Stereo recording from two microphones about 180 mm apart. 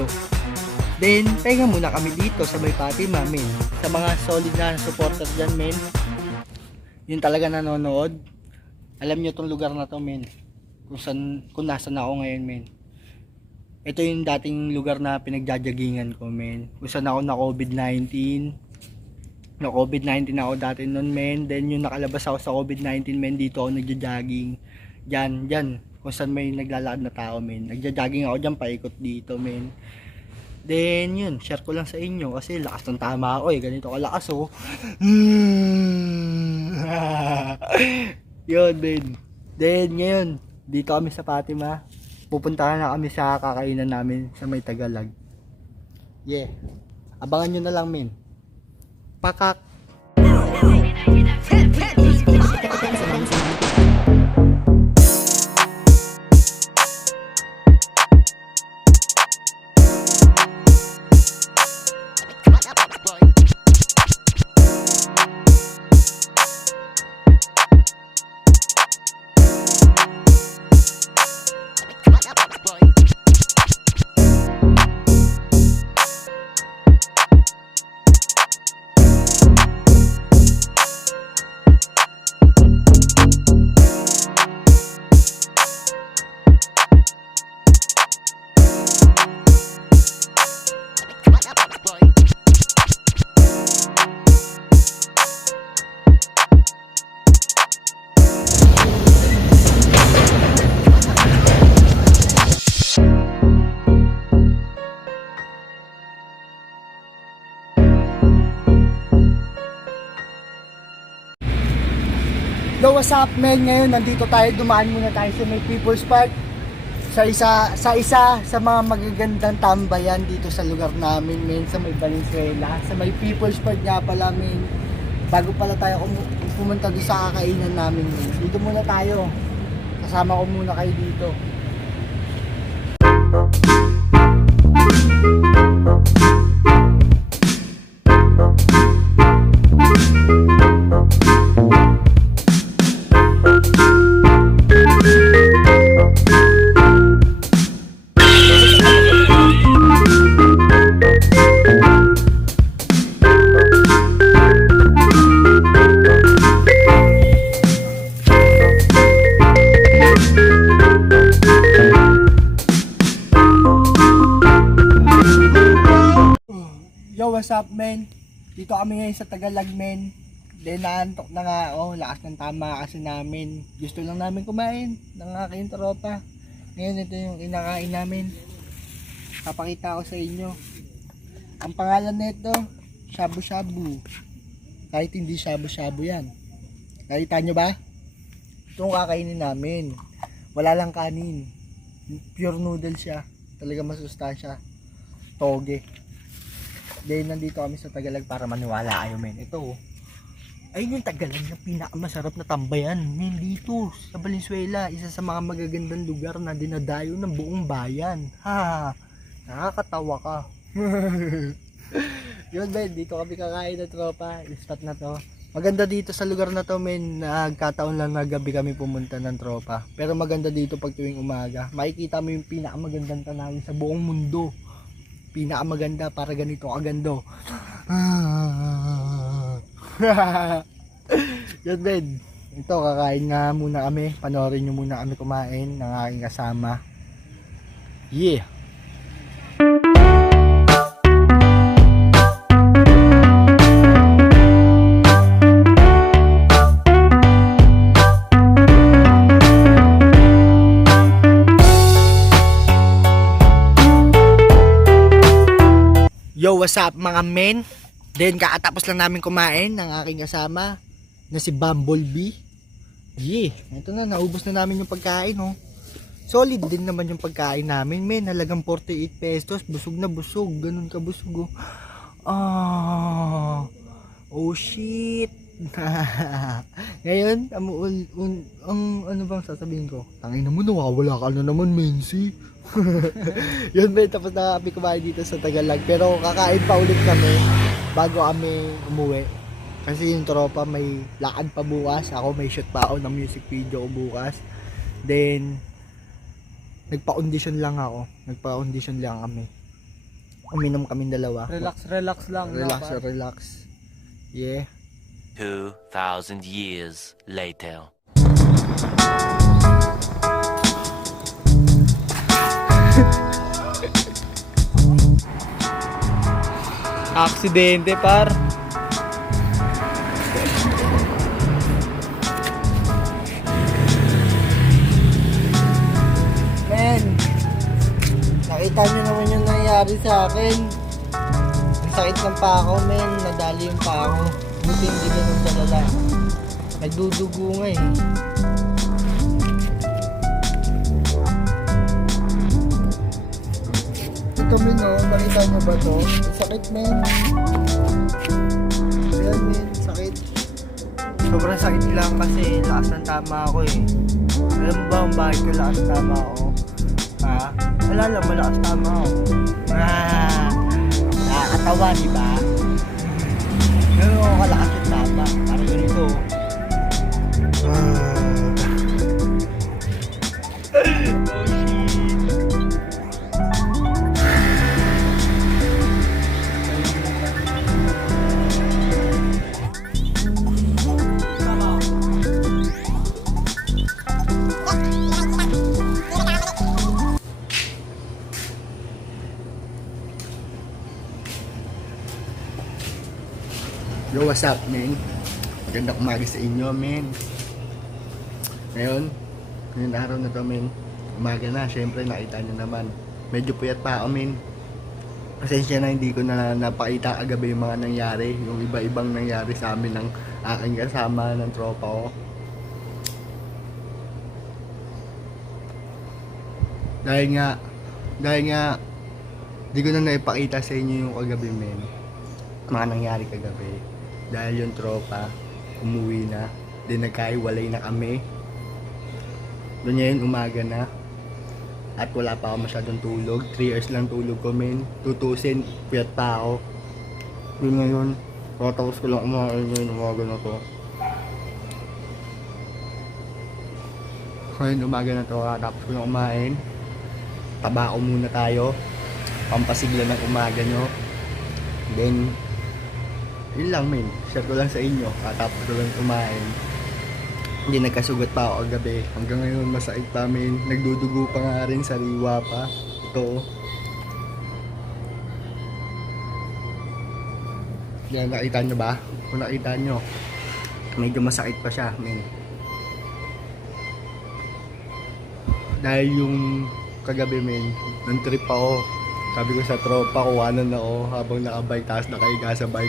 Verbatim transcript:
Then, pahinga muna kami dito sa may pati mamin. Sa mga solid na supporter dyan, men. Yun talaga nanonood. Alam nyo tong lugar na to, men. Kung, san, kung nasan ako ngayon, men. Ito yung dating lugar na pinagjajagingan ko, men. Kung saan ako na COVID nineteen. Na COVID nineteen ako dati nun, men. Then yung nakalabas ako sa COVID nineteen, men, dito ako nagja-jogging. Diyan, diyan. Kung saan may naglalakad na tao, men. Nagja-jogging ako dyan, paikot dito, men. Then yun, share ko lang sa inyo kasi lakas ng tama ako eh. Ganito kalakas oh. Yun, men. Then ngayon, dito kami sa Fatima. Pupuntahan na kami sa kakainan namin sa may Tagalog. Yeah. Abangan nyo na lang, men. Pakak! Yo, what's up, men? Ngayon nandito tayo, dumaan muna tayo sa may People's Park. Sa isa sa isa sa mga magagandang tambayan dito sa lugar namin, men, sa may Valenzuela. Sa may People's Park nga pala, men. Bago pala tayo pumunta doon sa kakainan namin, men. Dito muna tayo. Kasama ko muna kayo dito. Yo, what's up, men? Dito kami ngayon sa Tagalog, men. Then naantok na nga ako, lakas ng tama kasi namin. Gusto lang namin kumain ng aking tropa. Ngayon ito yung inakain namin. Papakita ko sa inyo. Ang pangalan nito, shabu-shabu. Kahit hindi shabu-shabu yan. Nakita nyo ba? Itong kakainin namin. Wala lang kanin. Pure noodle siya. Talaga masustansya. Toge. Then nandito kami sa Tagalog para maniwala kayo, men. Ito, ayun yung Tagalog na pinakamasarap na tambayan, men, dito sa Valenzuela. Isa sa mga magagandang lugar na dinadayo ng buong bayan. Ha, nakakatawa ka. Yun, men, dito kami kakain na tropa. Yung spot na to, maganda dito sa lugar na to, men. Nagkataon lang na gabi kami pumunta ng tropa. Pero maganda dito pag tuwing umaga. Makikita mo yung pinakamagandang tanawin sa buong mundo. Pinakamaganda para ganito kagando. Yun, men. Ito, kakain nga muna kami. Panoorin nyo muna kami kumain ng aking kasama. Yeah. Yo, what's up mga men? Then kakatapos lang namin kumain ng aking kasama. na si Bumblebee. Yeah, ito na, naubos na namin yung pagkain, oh. Solid din naman yung pagkain namin, men. Halagang forty-eight pesos. Busog na busog. Ganun ka busog, oh. Ah, oh shit. Ngayon, ang, un, ang ano bang sasabihin ko? Tangin na mo, nawawala ka na naman, Mensi. Yun, men. Tapos na kami kumain dito sa Tagalog. Pero kakain pa ulit kami bago kami umuwi. Kasi yung tropa may lakad pa bukas. Ako may shoot pa ako ng music video ko bukas. Then nagpa-audition lang ako. Nagpa-audition lang kami. Uminom kami dalawa. Relax, relax lang. Relax, dapat. relax. Yeah. two thousand years later. Aksidente, par. Nakita nyo naman yung nangyari sa akin. Ang sakit ng pako, men. Nadali yung pako. Buti hindi ganun kalala. Nagdudugo nga eh. Ito, men, no? Nakita nyo ba to? Ang sakit, men. Ayan, men. Sakit. Sobrang sakit lang kasi lakas ng tama ako eh. Alam mo ba kung bakit ko lakas ng tama ako? Ha? Wala lang, malakas tama ako. Ah, nakakatawa, diba? Pero ako kalakas yung tama. Parang ganito. Ah. Oh shit. Yo, what's up, men? Magandang umaga sa inyo, men. Ngayon, ngayong araw na to, men. Umaga na, syempre nakita nyo naman. Medyo puyat pa ako, men. Pasensya na hindi ko na napakita kagabi yung mga nangyari. Yung iba-ibang nangyari sa amin ng aking kasama ng tropa ko. Dahil nga, dahil nga, di ko na naipakita sa inyo yung kagabi, men. Mga nangyari kagabi. Dahil yung tropa, umuwi na. Then nagkahiwalay na kami. Doon ngayon, umaga na. At wala pa ako masyadong tulog. three hours lang tulog ko, men. Tutusin, puyat pa ako. Doon ngayon, tapos ko lang umaga ngayon, umaga na to. Ngayon, umaga na to, tapos ko lang umain. Tabako muna tayo. Pampasigla ng umaga nyo. Then, yun lang, men. Share ko lang sa inyo. Katapos ko lang kumain. Hindi nagkasugat pa ako gabi. Hanggang ngayon masakit pa, men. Nagdudugo pa nga rin. Sariwa pa. Ito. Yan, nakita nyo ba? Kung nakita nyo, medyo masakit pa siya, men. Dahil yung kagabi, men, nang trip ako. Sabi ko sa tropa, kuwanan na ako habang nakabike, tapos nakahiga sa bike.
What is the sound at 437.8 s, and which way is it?
Speech, 15° left (ahead or behind).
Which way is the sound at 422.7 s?
10° left (ahead or behind).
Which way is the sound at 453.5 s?
10° left (ahead or behind).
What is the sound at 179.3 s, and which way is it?
Speech, 10° right (ahead or behind).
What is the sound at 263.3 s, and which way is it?
Speech, 35° left (ahead or behind).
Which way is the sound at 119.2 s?
Centre (ahead or behind).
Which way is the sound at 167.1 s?
25° left (ahead or behind).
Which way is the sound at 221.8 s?
35° left (ahead or behind).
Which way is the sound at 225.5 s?
15° left (ahead or behind).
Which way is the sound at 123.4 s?
Centre (ahead or behind).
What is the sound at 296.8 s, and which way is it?
Speech, 15° left (ahead or behind).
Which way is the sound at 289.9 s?
20° left (ahead or behind).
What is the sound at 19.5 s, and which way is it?
Speech, 5° left (ahead or behind).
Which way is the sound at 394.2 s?
15° left (ahead or behind).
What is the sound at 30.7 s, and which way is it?
Speech, centre (ahead or behind).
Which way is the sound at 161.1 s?
Centre (ahead or behind).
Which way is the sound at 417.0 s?
10° left (ahead or behind).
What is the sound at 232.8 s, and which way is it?
Speech, 15° left (ahead or behind).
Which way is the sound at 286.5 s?
65° left (ahead or behind).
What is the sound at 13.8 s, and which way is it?
Speech, centre (ahead or behind).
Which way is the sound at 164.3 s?
Centre (ahead or behind).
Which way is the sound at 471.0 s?
15° left (ahead or behind).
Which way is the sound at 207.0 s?
5° left (ahead or behind).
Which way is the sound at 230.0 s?
10° left (ahead or behind).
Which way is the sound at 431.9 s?
10° left (ahead or behind).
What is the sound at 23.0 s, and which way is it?
Speech, 5° left (ahead or behind).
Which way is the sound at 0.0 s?
Centre (ahead or behind).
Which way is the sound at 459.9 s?
5° left (ahead or behind).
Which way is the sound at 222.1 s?
10° left (ahead or behind).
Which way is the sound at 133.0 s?
Centre (ahead or behind).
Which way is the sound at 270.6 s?
30° left (ahead or behind).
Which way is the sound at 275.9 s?
15° left (ahead or behind).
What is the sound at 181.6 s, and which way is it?
Speech, 5° right (ahead or behind).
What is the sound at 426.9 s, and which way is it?
Speech, 10° left (ahead or behind).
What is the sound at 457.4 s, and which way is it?
Speech, 10° left (ahead or behind).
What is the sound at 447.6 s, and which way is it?
Speech, 15° left (ahead or behind).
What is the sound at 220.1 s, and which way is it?
Speech, 20° left (ahead or behind).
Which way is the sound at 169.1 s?
10° left (ahead or behind).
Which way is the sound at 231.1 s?
15° left (ahead or behind).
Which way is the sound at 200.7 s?
10° left (ahead or behind).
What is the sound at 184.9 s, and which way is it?
Speech, 20° left (ahead or behind).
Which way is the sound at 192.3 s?
15° left (ahead or behind).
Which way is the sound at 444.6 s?
5° left (ahead or behind).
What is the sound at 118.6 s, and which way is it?
Speech, 15° left (ahead or behind).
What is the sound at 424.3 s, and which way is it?
Speech, 10° left (ahead or behind).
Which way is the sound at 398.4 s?
15° left (ahead or behind).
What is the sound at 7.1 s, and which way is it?
Speech, centre (ahead or behind).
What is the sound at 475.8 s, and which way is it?
Speech, 5° left (ahead or behind).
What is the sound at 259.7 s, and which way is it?
Speech, 25° left (ahead or behind).